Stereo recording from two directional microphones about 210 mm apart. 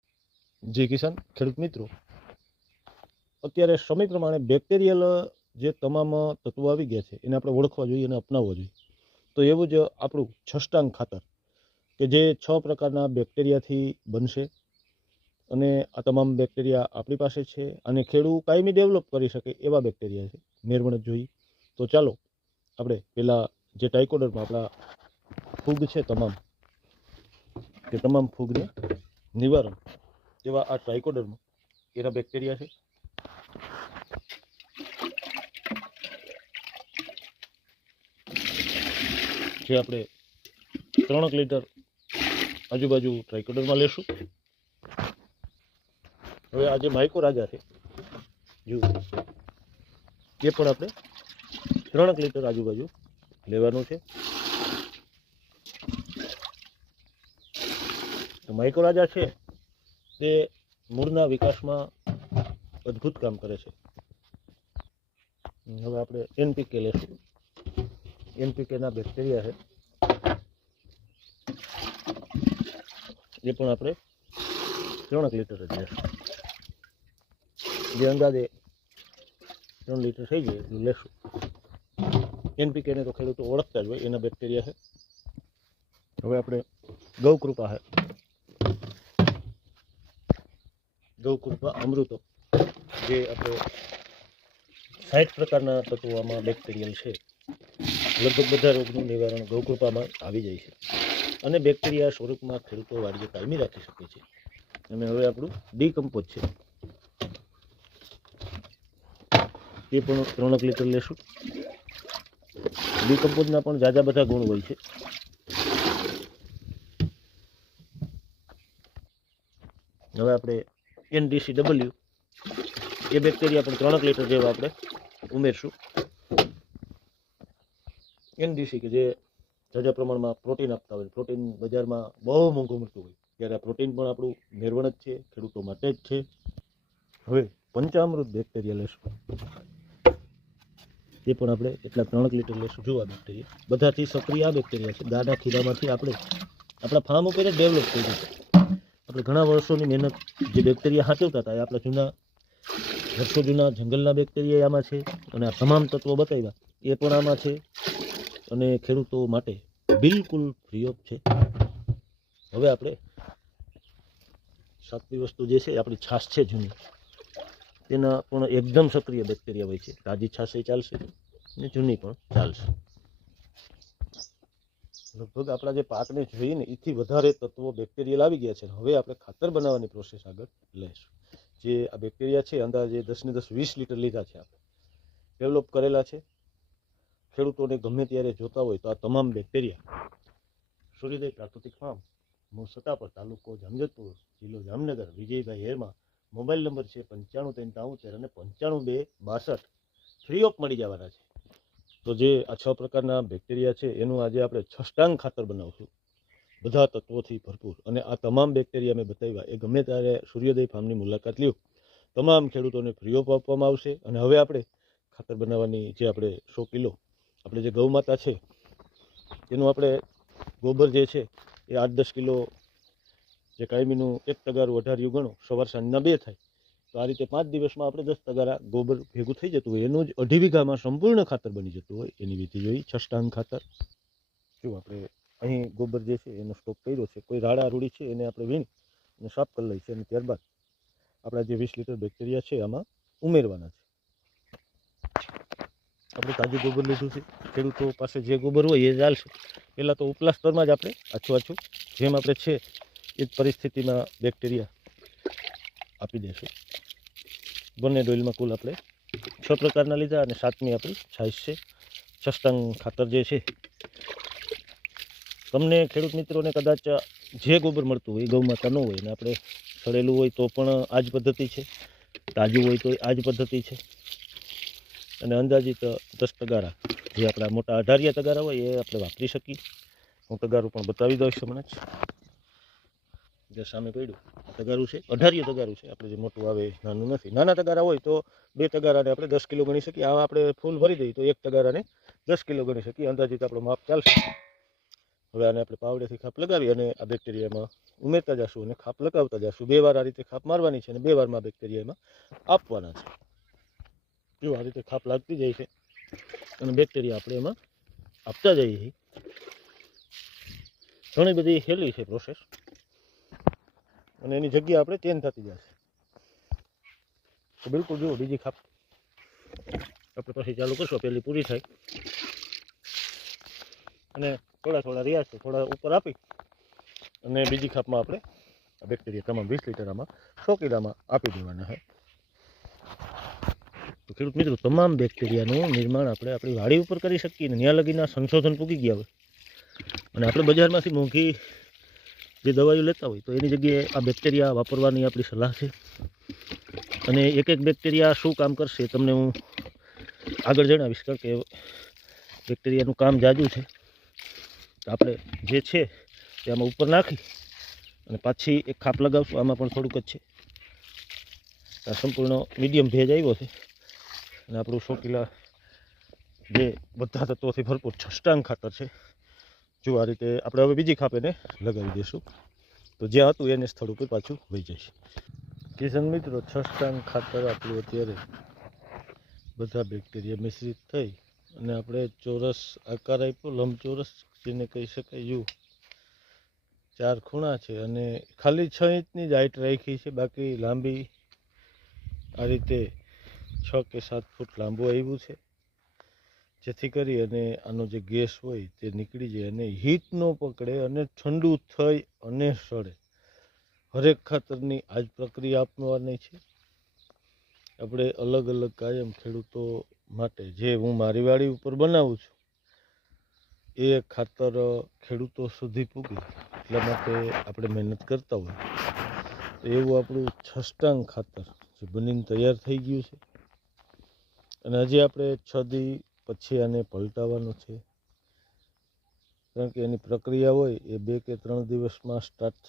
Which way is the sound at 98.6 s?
10° right (ahead or behind).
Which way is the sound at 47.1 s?
5° right (ahead or behind).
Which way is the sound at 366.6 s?
Centre (ahead or behind).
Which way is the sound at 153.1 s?
40° right (ahead or behind).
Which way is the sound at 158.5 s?
10° right (ahead or behind).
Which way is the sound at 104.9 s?
15° right (ahead or behind).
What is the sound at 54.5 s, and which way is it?
Sewing machine, 10° right (ahead or behind).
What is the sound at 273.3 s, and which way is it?
Speech, centre (ahead or behind).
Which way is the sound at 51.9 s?
5° right (ahead or behind).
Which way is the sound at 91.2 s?
15° right (ahead or behind).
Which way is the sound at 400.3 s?
35° right (ahead or behind).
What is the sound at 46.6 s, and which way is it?
Speech, 20° right (ahead or behind).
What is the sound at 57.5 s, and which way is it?
Toilet flush, 45° right (ahead or behind).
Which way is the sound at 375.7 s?
15° right (ahead or behind).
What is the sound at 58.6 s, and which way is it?
Speech, 10° right (ahead or behind).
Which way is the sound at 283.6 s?
15° right (ahead or behind).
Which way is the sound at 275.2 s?
5° right (ahead or behind).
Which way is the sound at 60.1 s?
30° right (ahead or behind).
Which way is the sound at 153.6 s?
25° right (ahead or behind).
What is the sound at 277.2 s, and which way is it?
Speech, centre (ahead or behind).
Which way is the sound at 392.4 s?
25° right (ahead or behind).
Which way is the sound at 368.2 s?
10° left (ahead or behind).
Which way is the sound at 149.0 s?
10° right (ahead or behind).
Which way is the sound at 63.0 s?
25° right (ahead or behind).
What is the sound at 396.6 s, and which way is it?
Speech, 20° right (ahead or behind).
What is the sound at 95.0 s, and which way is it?
Speech, 10° right (ahead or behind).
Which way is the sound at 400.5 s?
20° right (ahead or behind).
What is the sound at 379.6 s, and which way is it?
Speech, 20° right (ahead or behind).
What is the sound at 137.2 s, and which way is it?
Speech, 15° right (ahead or behind).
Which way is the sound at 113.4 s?
5° left (ahead or behind).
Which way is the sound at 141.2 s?
25° right (ahead or behind).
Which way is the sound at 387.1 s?
20° right (ahead or behind).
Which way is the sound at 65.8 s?
20° right (ahead or behind).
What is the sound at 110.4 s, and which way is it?
Speech, 10° right (ahead or behind).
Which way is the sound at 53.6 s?
5° right (ahead or behind).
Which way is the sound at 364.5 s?
5° left (ahead or behind).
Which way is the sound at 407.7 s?
25° right (ahead or behind).